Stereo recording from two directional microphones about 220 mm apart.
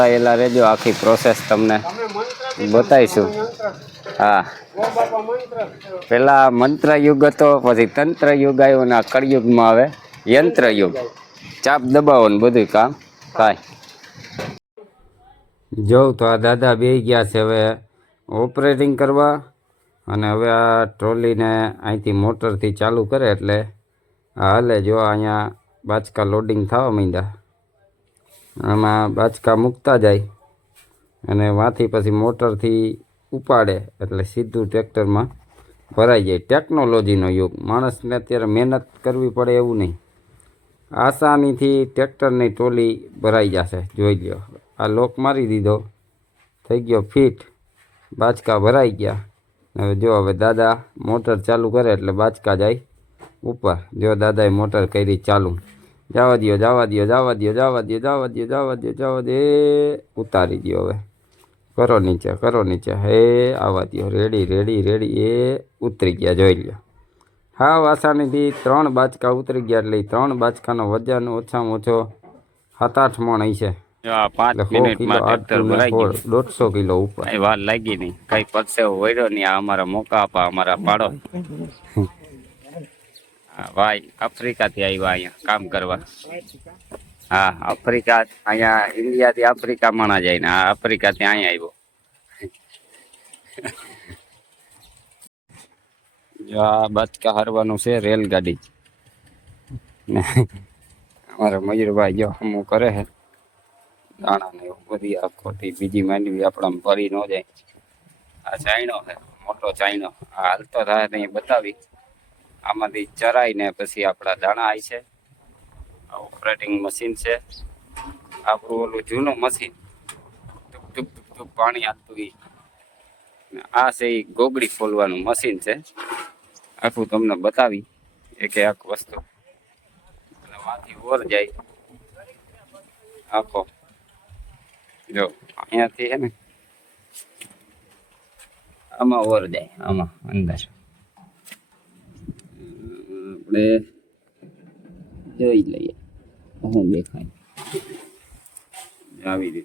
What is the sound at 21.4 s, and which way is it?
Speech, 5° left (ahead or behind).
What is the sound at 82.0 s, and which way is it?
Speech, 25° right (ahead or behind).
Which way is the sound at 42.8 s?
10° left (ahead or behind).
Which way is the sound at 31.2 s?
5° left (ahead or behind).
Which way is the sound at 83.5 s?
5° left (ahead or behind).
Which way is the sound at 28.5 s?
5° left (ahead or behind).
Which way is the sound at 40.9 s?
10° left (ahead or behind).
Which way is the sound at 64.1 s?
10° left (ahead or behind).